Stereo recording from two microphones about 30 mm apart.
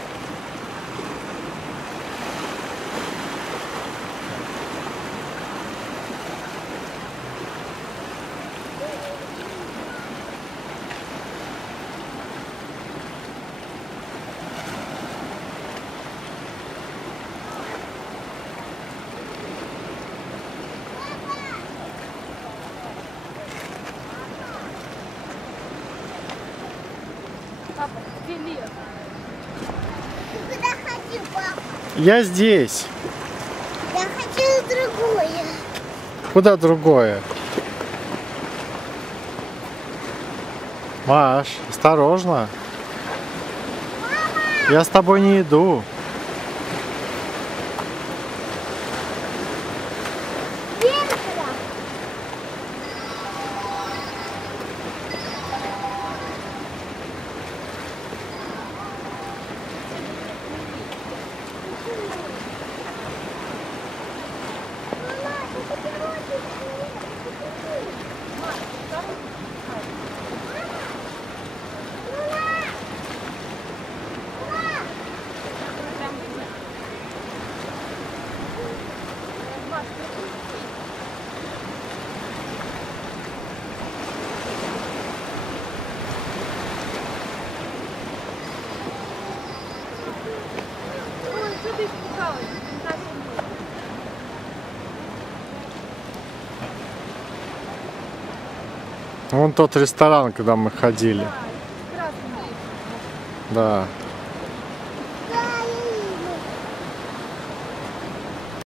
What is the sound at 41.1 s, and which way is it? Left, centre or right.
Speech, centre.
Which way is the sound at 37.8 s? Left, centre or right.
Left.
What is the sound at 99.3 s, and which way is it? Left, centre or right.
Speech, centre.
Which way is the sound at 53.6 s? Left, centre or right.
Centre.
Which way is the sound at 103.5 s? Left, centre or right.
Centre.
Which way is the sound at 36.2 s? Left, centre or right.
Centre.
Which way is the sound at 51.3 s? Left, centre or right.
Centre.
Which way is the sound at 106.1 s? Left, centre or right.
Centre.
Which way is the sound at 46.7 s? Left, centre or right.
Left.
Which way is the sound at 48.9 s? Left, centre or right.
Left.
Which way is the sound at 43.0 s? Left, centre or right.
Left.